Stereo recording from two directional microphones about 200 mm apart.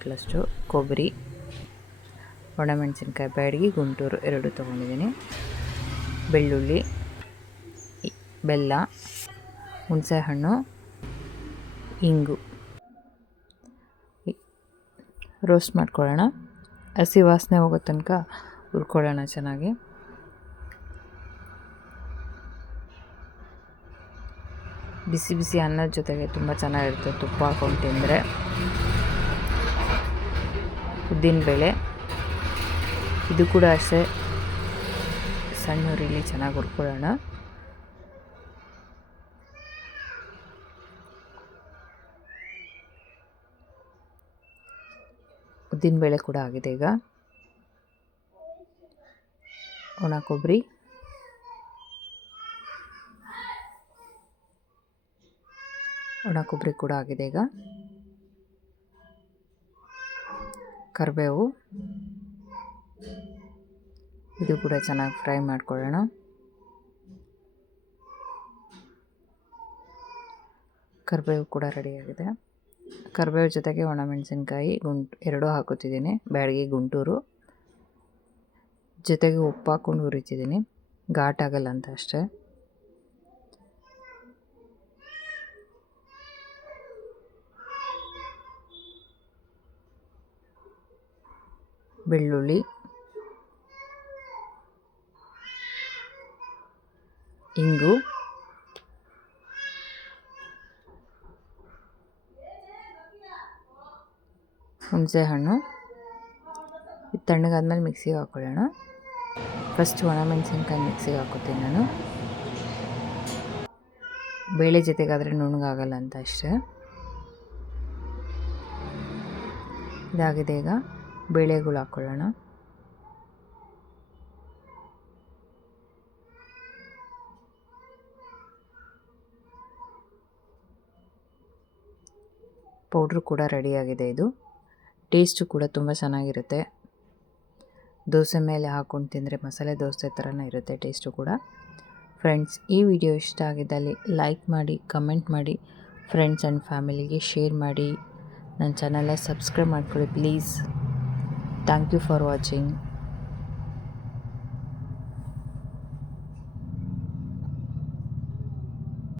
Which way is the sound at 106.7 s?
20° left (ahead or behind).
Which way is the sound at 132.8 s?
20° left (ahead or behind).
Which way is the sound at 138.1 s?
15° left (ahead or behind).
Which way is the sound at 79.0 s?
20° left (ahead or behind).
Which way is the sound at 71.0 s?
15° left (ahead or behind).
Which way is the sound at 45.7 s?
15° left (ahead or behind).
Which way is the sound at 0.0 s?
10° left (ahead or behind).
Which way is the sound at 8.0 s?
10° left (ahead or behind).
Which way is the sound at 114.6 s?
15° left (ahead or behind).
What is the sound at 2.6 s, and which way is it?
Speech, 10° left (ahead or behind).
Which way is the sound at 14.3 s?
15° left (ahead or behind).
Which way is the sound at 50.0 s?
15° left (ahead or behind).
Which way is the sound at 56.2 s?
15° left (ahead or behind).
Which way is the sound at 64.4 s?
20° left (ahead or behind).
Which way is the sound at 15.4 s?
20° left (ahead or behind).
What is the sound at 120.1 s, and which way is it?
Speech, 15° left (ahead or behind).